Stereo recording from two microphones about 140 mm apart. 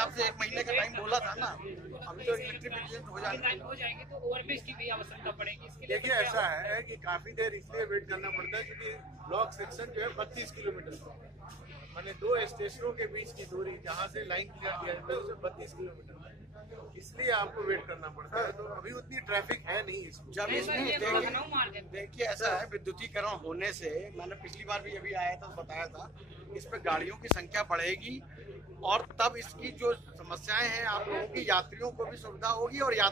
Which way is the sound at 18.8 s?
20° right (ahead or behind).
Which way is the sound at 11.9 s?
35° right (ahead or behind).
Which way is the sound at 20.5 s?
90° right.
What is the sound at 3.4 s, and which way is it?
Speech, 85° right.